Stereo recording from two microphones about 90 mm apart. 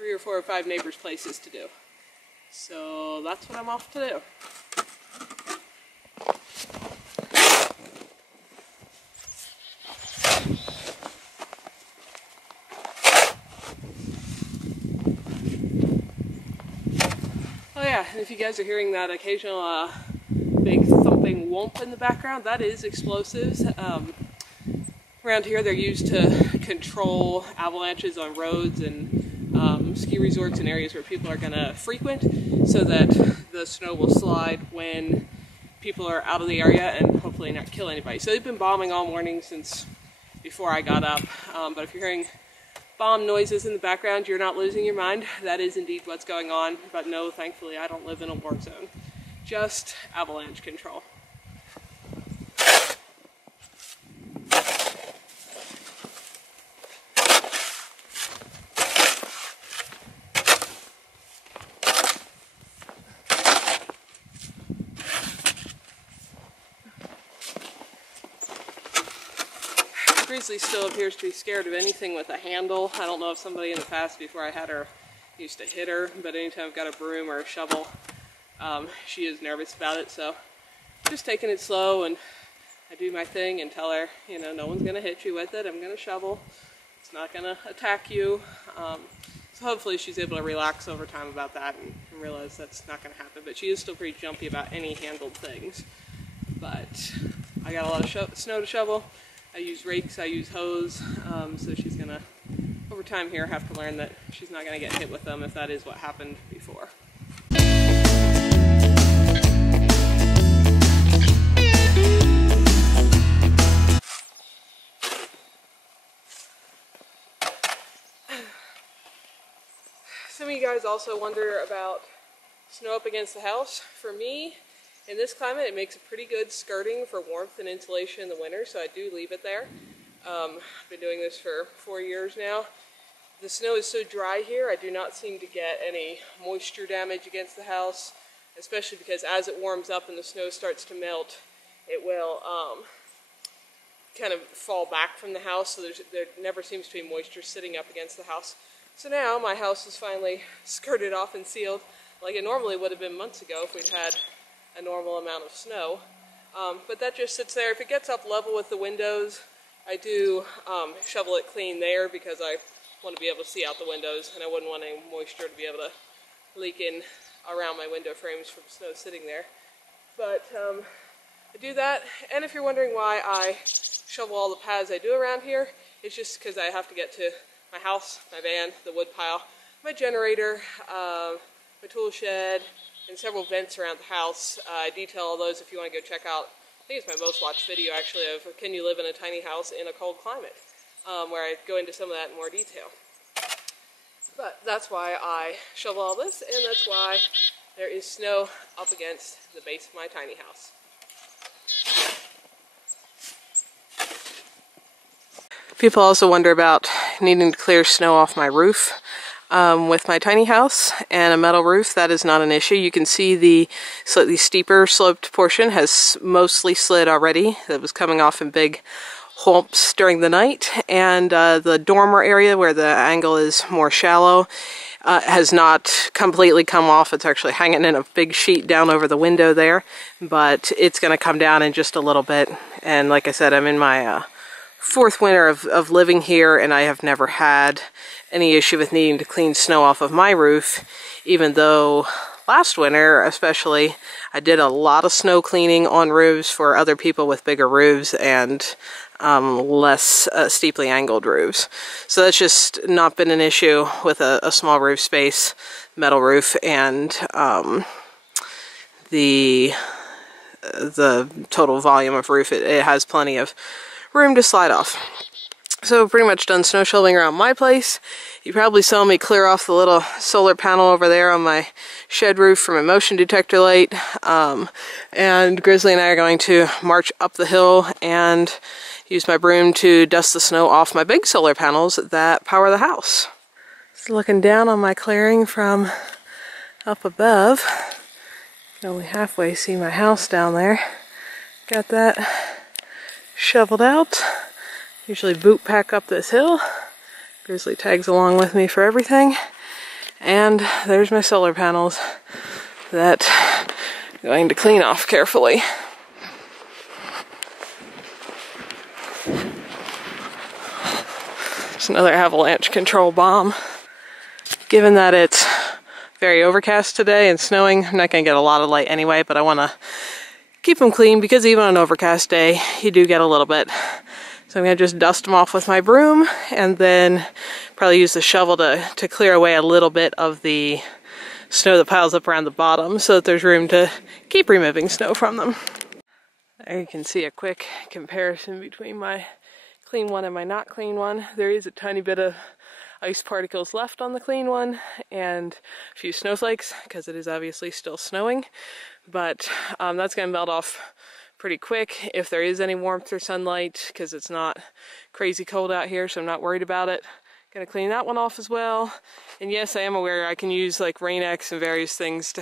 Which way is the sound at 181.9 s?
Centre (ahead or behind).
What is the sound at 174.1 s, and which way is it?
Speech, centre (ahead or behind).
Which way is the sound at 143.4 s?
Centre (ahead or behind).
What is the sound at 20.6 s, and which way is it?
Speech, centre (ahead or behind).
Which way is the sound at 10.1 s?
Centre (ahead or behind).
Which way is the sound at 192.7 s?
Centre (ahead or behind).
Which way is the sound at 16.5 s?
Centre (ahead or behind).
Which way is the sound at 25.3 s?
Centre (ahead or behind).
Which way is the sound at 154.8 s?
Centre (ahead or behind).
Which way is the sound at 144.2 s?
Centre (ahead or behind).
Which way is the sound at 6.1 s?
Centre (ahead or behind).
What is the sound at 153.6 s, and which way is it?
Speech, 20° left (ahead or behind).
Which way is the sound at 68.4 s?
5° left (ahead or behind).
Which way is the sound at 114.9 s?
Centre (ahead or behind).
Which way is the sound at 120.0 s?
Centre (ahead or behind).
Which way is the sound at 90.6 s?
Centre (ahead or behind).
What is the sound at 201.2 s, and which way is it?
Vehicle, centre (ahead or behind).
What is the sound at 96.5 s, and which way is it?
Speech, centre (ahead or behind).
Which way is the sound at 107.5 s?
Centre (ahead or behind).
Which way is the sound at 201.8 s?
Centre (ahead or behind).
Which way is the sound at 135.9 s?
Centre (ahead or behind).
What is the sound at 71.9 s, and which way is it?
Speech, centre (ahead or behind).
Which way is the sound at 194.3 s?
Centre (ahead or behind).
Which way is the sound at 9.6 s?
15° left (ahead or behind).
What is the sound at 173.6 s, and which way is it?
Speech, 20° left (ahead or behind).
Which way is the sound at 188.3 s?
Centre (ahead or behind).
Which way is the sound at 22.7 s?
Centre (ahead or behind).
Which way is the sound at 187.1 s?
20° left (ahead or behind).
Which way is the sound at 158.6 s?
Centre (ahead or behind).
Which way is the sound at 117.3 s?
Centre (ahead or behind).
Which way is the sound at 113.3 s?
Centre (ahead or behind).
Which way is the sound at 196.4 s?
20° left (ahead or behind).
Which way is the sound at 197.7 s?
Centre (ahead or behind).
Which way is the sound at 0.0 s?
Centre (ahead or behind).